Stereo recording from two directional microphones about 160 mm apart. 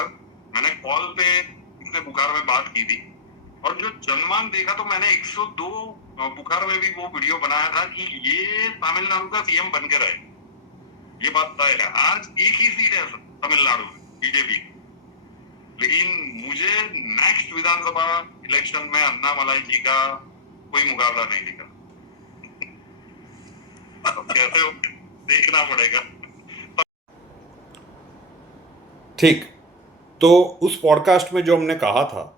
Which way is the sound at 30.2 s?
Centre (ahead or behind).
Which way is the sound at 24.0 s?
25° left (ahead or behind).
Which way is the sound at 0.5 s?
25° left (ahead or behind).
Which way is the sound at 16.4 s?
25° left (ahead or behind).